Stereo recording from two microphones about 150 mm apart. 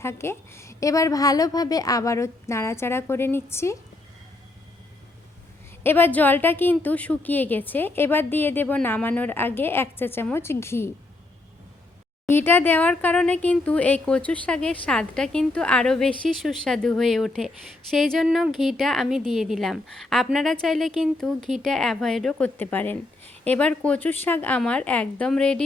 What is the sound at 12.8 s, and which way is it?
A woman's voice, 10° left (ahead or behind).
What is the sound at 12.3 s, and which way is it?
A woman's voice, 15° left (ahead or behind).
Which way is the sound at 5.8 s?
15° left (ahead or behind).